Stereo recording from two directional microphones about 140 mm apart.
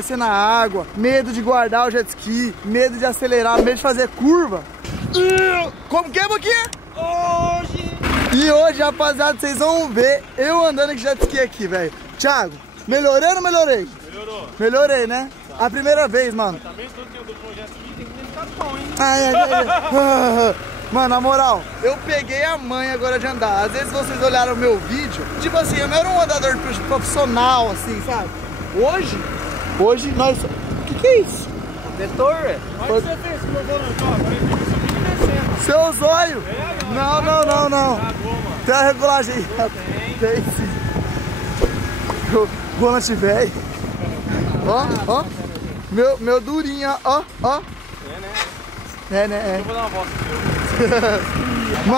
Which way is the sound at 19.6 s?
10° right (ahead or behind).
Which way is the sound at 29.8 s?
15° right (ahead or behind).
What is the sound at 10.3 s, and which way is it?
Speech, 10° right (ahead or behind).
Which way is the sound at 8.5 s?
10° right (ahead or behind).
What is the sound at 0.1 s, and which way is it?
Speech, 10° right (ahead or behind).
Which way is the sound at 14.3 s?
15° right (ahead or behind).